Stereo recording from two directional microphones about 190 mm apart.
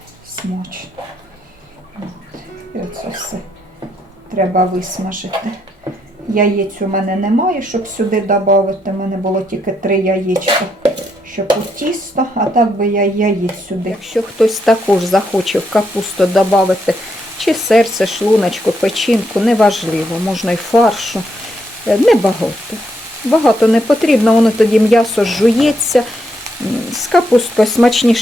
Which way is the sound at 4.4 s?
45° right (ahead or behind).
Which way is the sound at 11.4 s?
40° right (ahead or behind).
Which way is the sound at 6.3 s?
45° right (ahead or behind).